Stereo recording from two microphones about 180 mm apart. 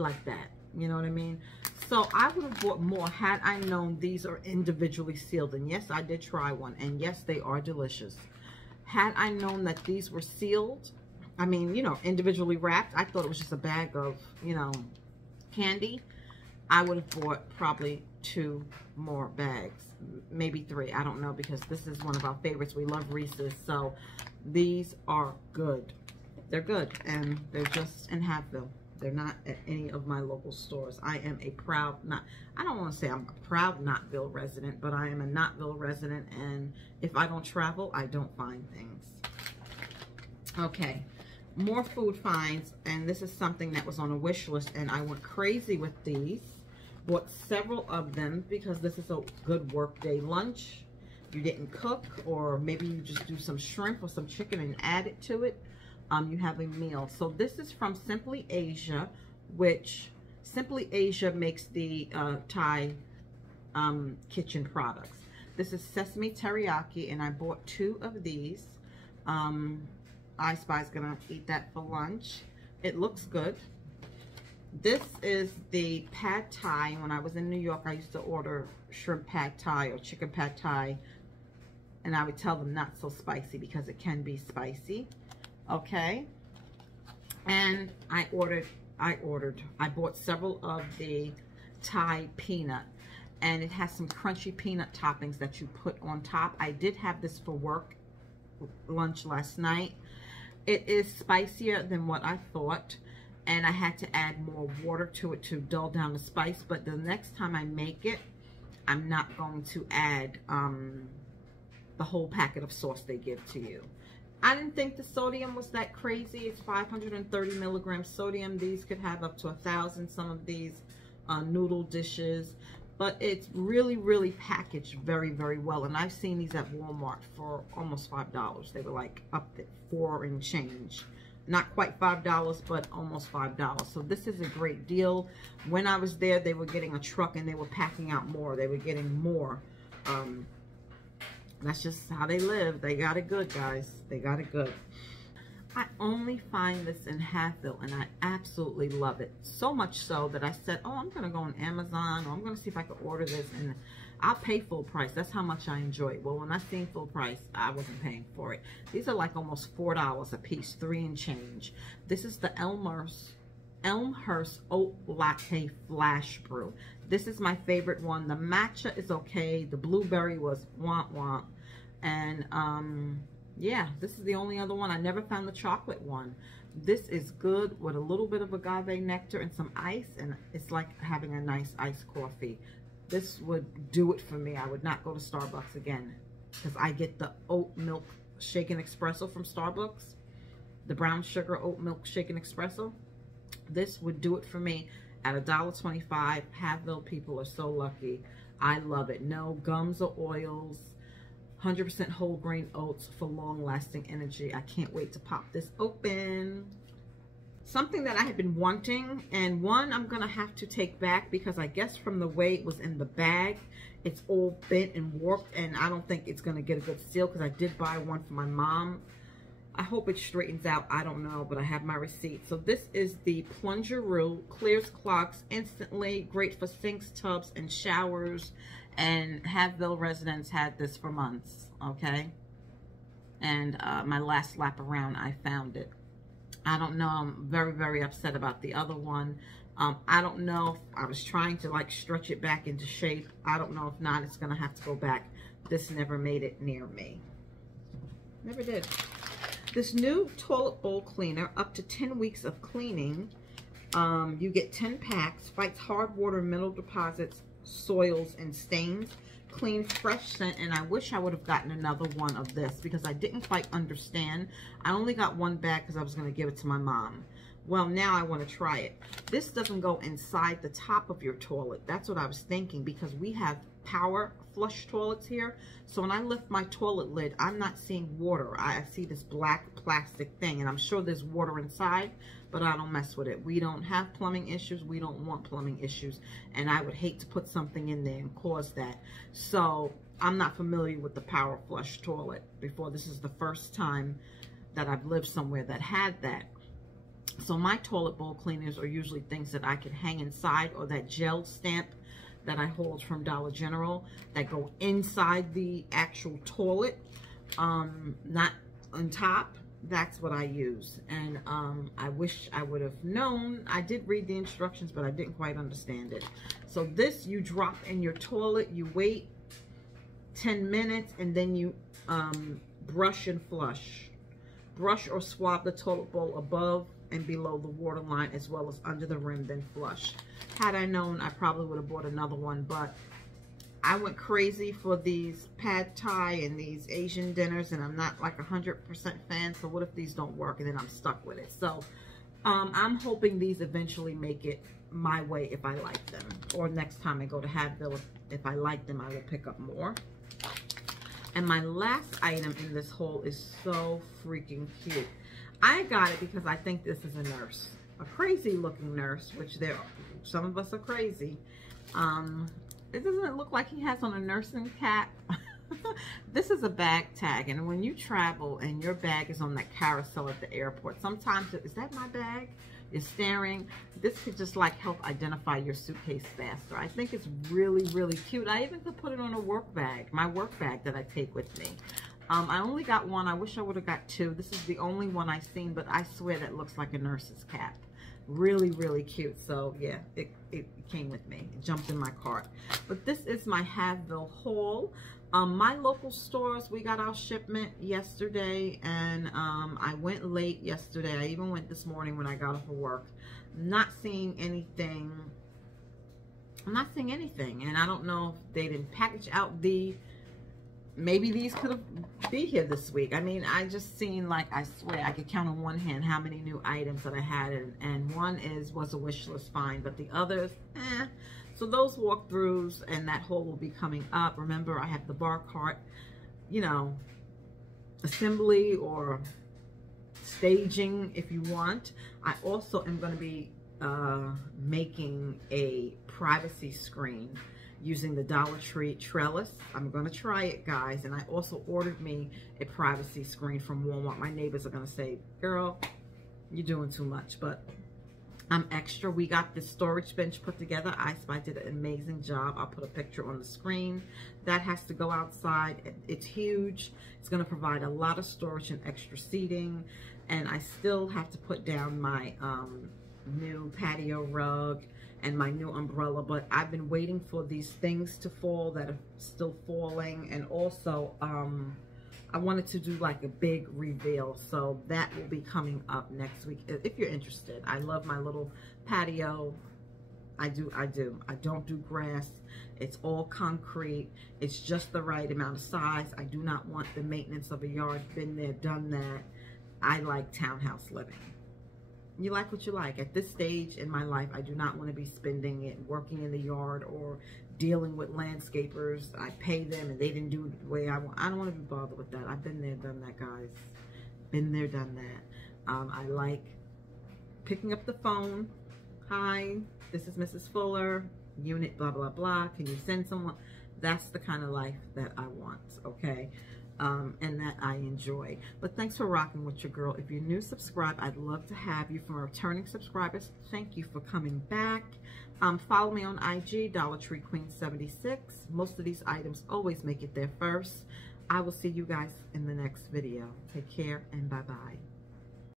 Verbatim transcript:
like that. You know what I mean? So I would have bought more had I known these are individually sealed. And yes, I did try one. And yes, they are delicious. Had I known that these were sealed, I mean, you know, individually wrapped, I thought it was just a bag of, you know, candy. I would have bought probably two more bags, maybe three. I don't know, because this is one of our favorites. We love Reese's. So these are good. They're good. And they're just in Hatfield. They're not at any of my local stores. I am a proud, not, I don't want to say I'm a proud Knoxville resident, but I am a Knoxville resident, and if I don't travel, I don't find things. Okay, more food finds, and this is something that was on a wish list, and I went crazy with these. Bought several of them because this is a good workday lunch. You didn't cook, or maybe you just do some shrimp or some chicken and add it to it. Um, you have a meal. So this is from Simply Asia, which Simply Asia makes the uh, Thai um, kitchen products. This is sesame teriyaki, and I bought two of these. Um, I Spy's gonna eat that for lunch. It looks good. This is the pad thai. When I was in New York, I used to order shrimp pad thai or chicken pad thai, and I would tell them not so spicy because it can be spicy. Okay, and I ordered, I ordered, I bought several of the Thai peanut, and it has some crunchy peanut toppings that you put on top. I did have this for work lunch last night. It is spicier than what I thought, and I had to add more water to it to dull down the spice, but the next time I make it, I'm not going to add um, the whole packet of sauce they give to you. I didn't think the sodium was that crazy. It's five hundred thirty milligrams sodium. These could have up to a thousand, some of these uh, noodle dishes. But it's really, really packaged very, very well. And I've seen these at Walmart for almost five dollars. They were like up to four and change. Not quite five dollars, but almost five dollars. So this is a great deal. When I was there, they were getting a truck and they were packing out more. They were getting more. Um, That's just how they live. They got it good, guys. They got it good. I only find this in Hatfield, and I absolutely love it. So much so that I said, oh, I'm going to go on Amazon, or I'm going to see if I can order this, and I'll pay full price. That's how much I enjoy it. Well, when I seen full price, I wasn't paying for it. These are like almost four dollars a piece, three and change. This is the Elmer's, Elmhurst Oat Latte Flash Brew. This is my favorite one. The matcha is okay. The blueberry was womp womp. And um, yeah, this is the only other one. I never found the chocolate one. This is good with a little bit of agave nectar and some ice, and it's like having a nice iced coffee. This would do it for me. I would not go to Starbucks again because I get the oat milk shaken espresso from Starbucks, the brown sugar oat milk shaken espresso. This would do it for me at a dollar twenty-five. Hatfield people are so lucky. I love it. No gums or oils. one hundred percent whole grain oats for long-lasting energy. I can't wait to pop this open. Something that I had been wanting, and one I'm going to have to take back because I guess from the way it was in the bag, it's all bent and warped, and I don't think it's going to get a good seal because I did buy one for my mom. I hope it straightens out. I don't know, but I have my receipt. So this is the Plungeroo. Clears clogs instantly. Great for sinks, tubs, and showers. And Hatfield residents had this for months, okay? And uh, my last lap around, I found it. I don't know. I'm very, very upset about the other one. Um, I don't know if I was trying to, like, stretch it back into shape. I don't know. If not, it's going to have to go back. This never made it near me. Never did. This new toilet bowl cleaner, up to ten weeks of cleaning. Um, you get ten packs. Fights hard water, mineral deposits, soils, and stains. Clean, fresh scent. And I wish I would have gotten another one of this because I didn't quite understand. I only got one bag because I was going to give it to my mom. Well, now I want to try it. This doesn't go inside the top of your toilet. That's what I was thinking, because we have power flush toilets here. So when I lift my toilet lid, I'm not seeing water. I see this black plastic thing, and I'm sure there's water inside, but I don't mess with it. We don't have plumbing issues. We don't want plumbing issues. And I would hate to put something in there and cause that. So I'm not familiar with the power flush toilet before. This is the first time that I've lived somewhere that had that. So my toilet bowl cleaners are usually things that I can hang inside, or that gel stamp that I hold from Dollar General that go inside the actual toilet, um, not on top. That's what I use. And um, I wish I would have known. I did read the instructions, but I didn't quite understand it. So this, you drop in your toilet, you wait ten minutes, and then you um, brush and flush. Brush or swab the toilet bowl above and below the water line, as well as under the rim, then flush. Had I known, I probably would have bought another one, but I went crazy for these pad thai and these Asian dinners, and I'm not like a hundred percent fan, so what if these don't work and then I'm stuck with it? So um, I'm hoping these eventually make it my way if I like them, or next time I go to Hatville, if, if I like them, I will pick up more. And my last item in this haul is so freaking cute. I got it because I think this is a nurse, a crazy looking nurse, which there, some of us are crazy. Um, it doesn't look like he has on a nursing cap. This is a bag tag, and when you travel and your bag is on that carousel at the airport, sometimes, is that my bag? You're staring. This could just like help identify your suitcase faster. I think it's really, really cute. I even could put it on a work bag, my work bag that I take with me. Um, I only got one. I wish I would have got two. This is the only one I've seen, but I swear that looks like a nurse's cap. Really, really cute. So yeah, it, it came with me. It jumped in my cart. But this is my Hatville haul. Um, my local stores, we got our shipment yesterday, and um, I went late yesterday. I even went this morning when I got off of work. Not seeing anything. I'm not seeing anything, and I don't know if they didn't package out the, maybe these could have be here this week. I mean, I just seen, like, I swear I could count on one hand how many new items that I had, and, and one is was a wish list find, but the others, eh. So those walkthroughs and that haul will be coming up. Remember, I have the bar cart, you know, assembly or staging if you want. I also am going to be uh, making a privacy screen using the Dollar Tree trellis. I'm going to try it, guys. And I also ordered me a privacy screen from Walmart. My neighbors are going to say, girl, you're doing too much, but I'm extra. We got this storage bench put together. I Spy did an amazing job. I'll put a picture on the screen. That has to go outside. It's huge. It's going to provide a lot of storage and extra seating. And I still have to put down my um, new patio rug and my new umbrella. But I've been waiting for these things to fall that are still falling. And also, um, I wanted to do like a big reveal, so that will be coming up next week if you're interested. I love my little patio. I do, I do. I don't do grass. It's all concrete. It's just the right amount of size. I do not want the maintenance of a yard. Been there, done that. I like townhouse living. You like what you like. At this stage in my life, I do not want to be spending it working in the yard or dealing with landscapers. I pay them and they didn't do it the way I want. I don't want to be bothered with that. I've been there, done that, guys. Been there, done that. Um, I like picking up the phone. Hi, this is Missus Fuller, unit blah, blah, blah. Can you send someone? That's the kind of life that I want, okay? Um, and that I enjoy. But thanks for rocking with your girl. If you're new, subscribe. I'd love to have you. From returning subscribers, thank you for coming back. Um, follow me on I G, Dollar Tree Queen seventy-six. Most of these items always make it there first. I will see you guys in the next video. Take care and bye-bye.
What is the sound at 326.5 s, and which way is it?
A woman's voice, 5° left (ahead or behind).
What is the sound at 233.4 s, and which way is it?
Speech, 5° left (ahead or behind).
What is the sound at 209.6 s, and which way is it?
Speech, 5° left (ahead or behind).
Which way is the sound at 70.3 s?
Centre (ahead or behind).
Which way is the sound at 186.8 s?
5° left (ahead or behind).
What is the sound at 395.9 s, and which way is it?
Speech, 5° left (ahead or behind).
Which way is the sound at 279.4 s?
5° left (ahead or behind).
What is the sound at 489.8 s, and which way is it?
Speech, 10° left (ahead or behind).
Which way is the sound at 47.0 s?
10° left (ahead or behind).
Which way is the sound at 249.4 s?
5° right (ahead or behind).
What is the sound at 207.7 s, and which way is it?
Speech, 5° left (ahead or behind).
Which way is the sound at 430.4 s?
5° left (ahead or behind).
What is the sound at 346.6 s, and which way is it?
Speech, centre (ahead or behind).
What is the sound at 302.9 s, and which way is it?
Speech, 10° left (ahead or behind).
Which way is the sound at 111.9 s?
5° left (ahead or behind).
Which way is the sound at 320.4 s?
5° left (ahead or behind).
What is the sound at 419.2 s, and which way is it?
A woman's voice, 5° left (ahead or behind).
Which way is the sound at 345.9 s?
20° left (ahead or behind).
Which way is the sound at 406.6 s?
5° left (ahead or behind).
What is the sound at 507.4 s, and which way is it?
Speech, 10° left (ahead or behind).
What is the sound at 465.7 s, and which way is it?
Speech, 5° left (ahead or behind).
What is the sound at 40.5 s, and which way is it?
Speech, centre (ahead or behind).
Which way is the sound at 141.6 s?
5° left (ahead or behind).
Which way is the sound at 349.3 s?
Centre (ahead or behind).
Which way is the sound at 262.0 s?
20° left (ahead or behind).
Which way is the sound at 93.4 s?
Centre (ahead or behind).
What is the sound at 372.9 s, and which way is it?
Speech, 5° left (ahead or behind).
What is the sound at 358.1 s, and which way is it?
Speech, 5° left (ahead or behind).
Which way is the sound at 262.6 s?
Centre (ahead or behind).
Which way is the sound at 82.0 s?
Centre (ahead or behind).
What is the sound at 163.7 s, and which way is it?
Speech, 5° left (ahead or behind).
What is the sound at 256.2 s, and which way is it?
Speech, 5° left (ahead or behind).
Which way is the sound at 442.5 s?
5° left (ahead or behind).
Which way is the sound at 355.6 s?
10° left (ahead or behind).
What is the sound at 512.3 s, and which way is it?
Speech, 10° left (ahead or behind).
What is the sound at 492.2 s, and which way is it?
A man's voice, 5° left (ahead or behind).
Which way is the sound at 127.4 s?
5° left (ahead or behind).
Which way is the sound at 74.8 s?
5° left (ahead or behind).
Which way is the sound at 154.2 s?
5° left (ahead or behind).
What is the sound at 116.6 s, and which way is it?
Speech, 5° left (ahead or behind).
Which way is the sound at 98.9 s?
Centre (ahead or behind).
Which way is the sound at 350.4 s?
5° left (ahead or behind).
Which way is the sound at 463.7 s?
10° left (ahead or behind).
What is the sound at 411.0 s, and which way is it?
A woman's voice, centre (ahead or behind).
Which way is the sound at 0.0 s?
5° left (ahead or behind).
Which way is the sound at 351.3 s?
10° left (ahead or behind).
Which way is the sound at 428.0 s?
5° left (ahead or behind).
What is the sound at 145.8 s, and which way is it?
Speech, 10° left (ahead or behind).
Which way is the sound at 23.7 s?
5° left (ahead or behind).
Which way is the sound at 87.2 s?
5° left (ahead or behind).